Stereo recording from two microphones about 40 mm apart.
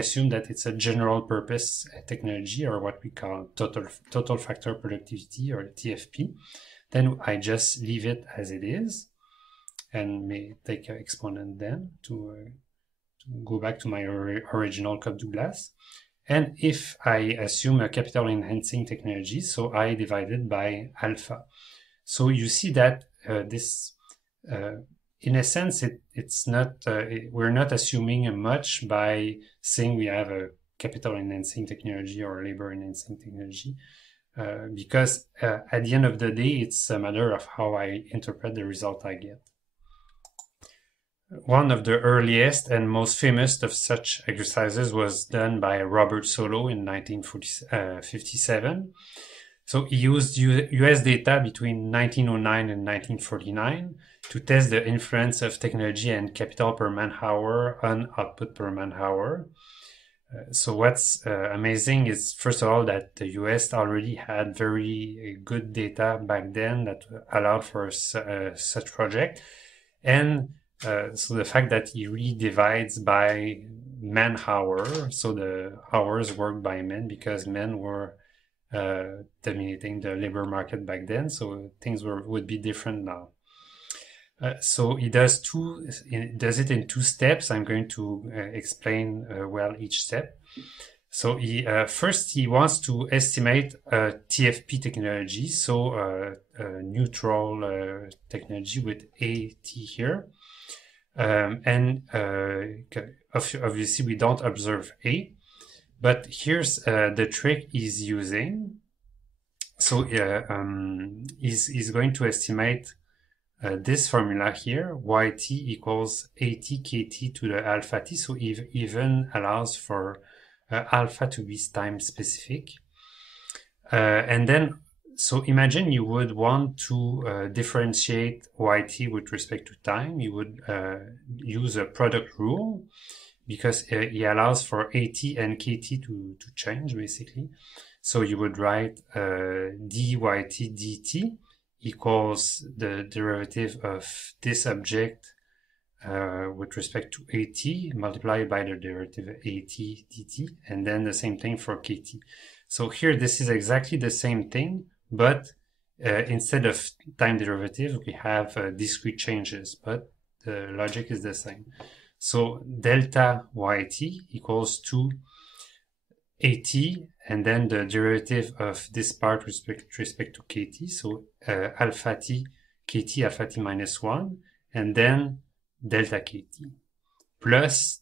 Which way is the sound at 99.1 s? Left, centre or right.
Centre.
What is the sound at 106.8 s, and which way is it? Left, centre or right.
Speech, centre.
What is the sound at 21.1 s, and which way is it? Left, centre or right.
Speech, right.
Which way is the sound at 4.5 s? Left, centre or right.
Centre.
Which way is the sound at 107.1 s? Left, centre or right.
Right.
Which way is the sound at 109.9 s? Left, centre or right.
Centre.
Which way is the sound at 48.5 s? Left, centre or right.
Centre.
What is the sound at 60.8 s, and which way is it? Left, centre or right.
Speech, centre.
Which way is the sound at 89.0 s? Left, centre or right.
Centre.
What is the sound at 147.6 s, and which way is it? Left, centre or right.
Speech, centre.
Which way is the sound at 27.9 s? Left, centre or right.
Centre.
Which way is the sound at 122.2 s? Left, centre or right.
Right.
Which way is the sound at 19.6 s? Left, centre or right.
Centre.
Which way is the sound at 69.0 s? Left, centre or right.
Centre.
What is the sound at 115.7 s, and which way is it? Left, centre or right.
Speech, centre.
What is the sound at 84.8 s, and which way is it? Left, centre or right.
Speech, centre.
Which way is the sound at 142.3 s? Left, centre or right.
Centre.